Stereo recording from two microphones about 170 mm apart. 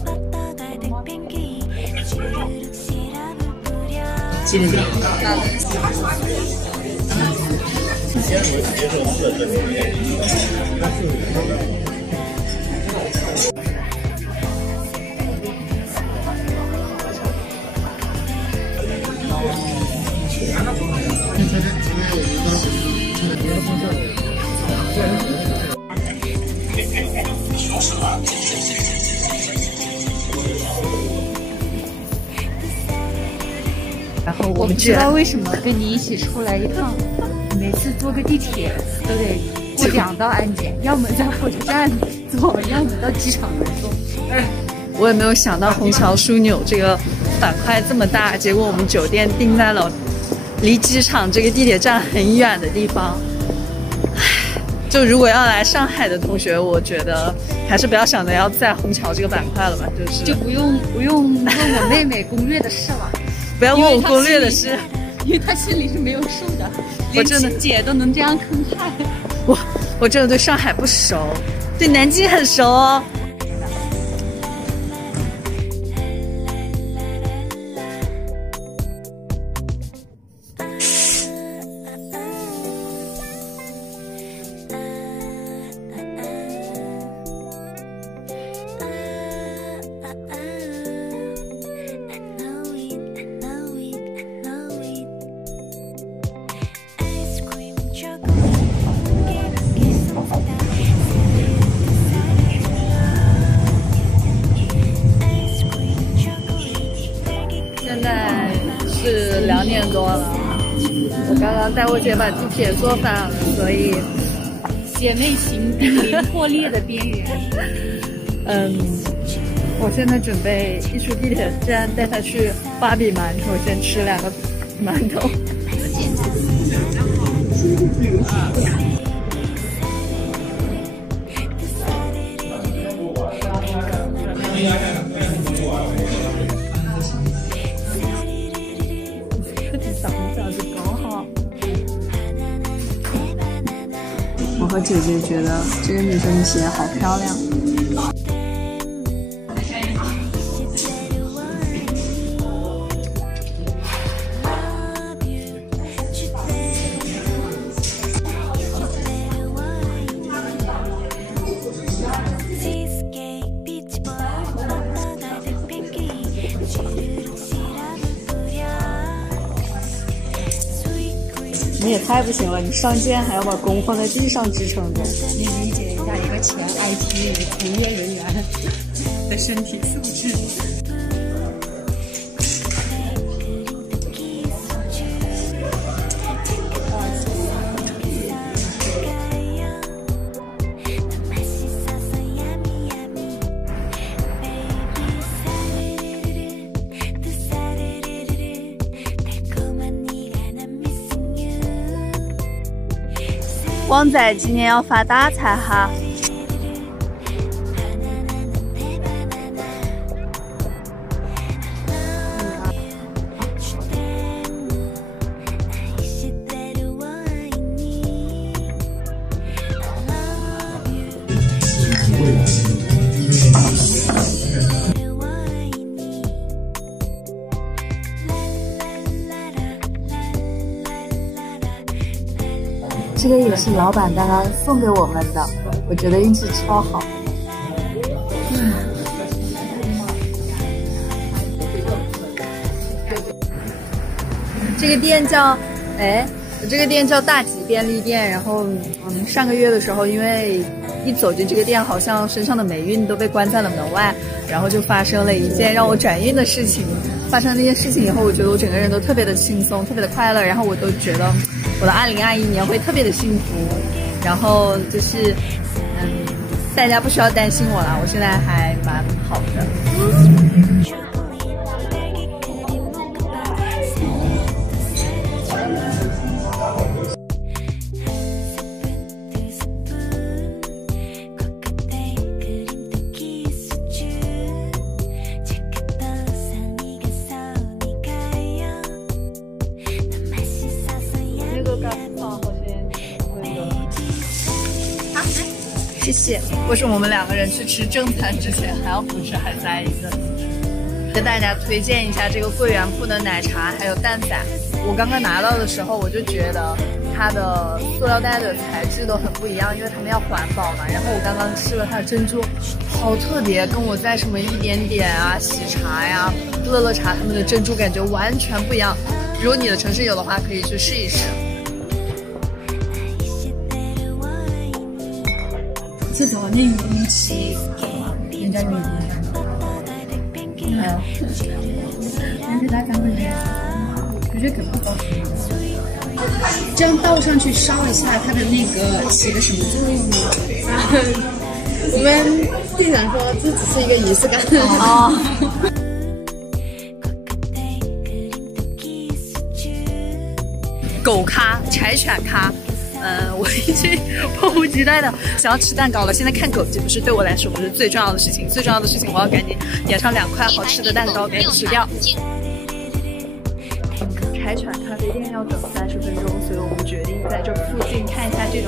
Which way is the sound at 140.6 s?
Centre (ahead or behind).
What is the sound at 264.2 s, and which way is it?
A woman's voice, 5° right (ahead or behind).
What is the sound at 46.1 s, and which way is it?
A woman's voice, centre (ahead or behind).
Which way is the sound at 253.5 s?
10° right (ahead or behind).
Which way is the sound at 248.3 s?
15° right (ahead or behind).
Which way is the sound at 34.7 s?
Centre (ahead or behind).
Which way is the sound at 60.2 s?
35° right (ahead or behind).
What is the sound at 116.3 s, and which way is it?
Speech, 35° right (ahead or behind).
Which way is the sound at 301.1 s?
Centre (ahead or behind).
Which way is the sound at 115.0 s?
40° right (ahead or behind).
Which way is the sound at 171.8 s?
10° right (ahead or behind).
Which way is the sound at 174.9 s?
Centre (ahead or behind).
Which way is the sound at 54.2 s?
Centre (ahead or behind).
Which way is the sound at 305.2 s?
10° right (ahead or behind).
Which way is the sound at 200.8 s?
Centre (ahead or behind).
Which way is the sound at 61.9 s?
15° right (ahead or behind).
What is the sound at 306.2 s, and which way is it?
Music, centre (ahead or behind).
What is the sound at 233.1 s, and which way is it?
Speech, centre (ahead or behind).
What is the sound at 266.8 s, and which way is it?
A woman's voice, 10° right (ahead or behind).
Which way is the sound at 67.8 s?
25° right (ahead or behind).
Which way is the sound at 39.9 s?
20° right (ahead or behind).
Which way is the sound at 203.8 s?
Centre (ahead or behind).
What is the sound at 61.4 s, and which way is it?
A woman's voice, 5° left (ahead or behind).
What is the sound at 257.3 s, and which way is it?
A woman's voice, 15° right (ahead or behind).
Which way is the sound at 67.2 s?
5° right (ahead or behind).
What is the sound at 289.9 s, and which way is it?
Music, centre (ahead or behind).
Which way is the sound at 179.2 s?
15° right (ahead or behind).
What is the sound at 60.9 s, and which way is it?
Speech, 15° right (ahead or behind).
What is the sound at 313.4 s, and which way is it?
Speech, 5° right (ahead or behind).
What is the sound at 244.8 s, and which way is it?
Speech, 10° right (ahead or behind).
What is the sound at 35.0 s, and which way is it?
Speech, 15° right (ahead or behind).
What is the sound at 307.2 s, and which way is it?
Speech, 10° right (ahead or behind).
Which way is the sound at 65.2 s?
25° right (ahead or behind).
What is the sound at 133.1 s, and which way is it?
Music, centre (ahead or behind).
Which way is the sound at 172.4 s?
15° right (ahead or behind).